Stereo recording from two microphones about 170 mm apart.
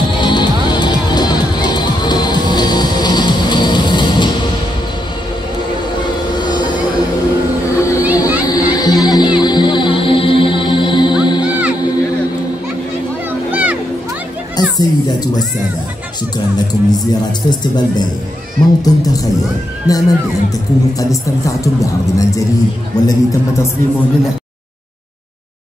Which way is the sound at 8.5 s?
20° left (ahead or behind).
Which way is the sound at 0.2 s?
25° left (ahead or behind).